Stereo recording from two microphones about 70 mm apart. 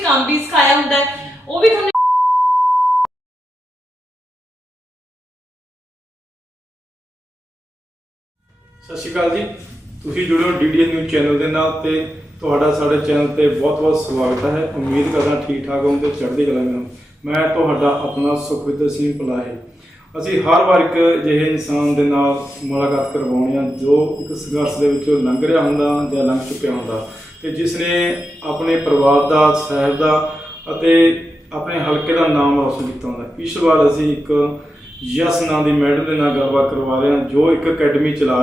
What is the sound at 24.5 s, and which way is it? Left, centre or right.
A man's voice, centre.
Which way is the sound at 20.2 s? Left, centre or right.
Centre.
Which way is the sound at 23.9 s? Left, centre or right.
Centre.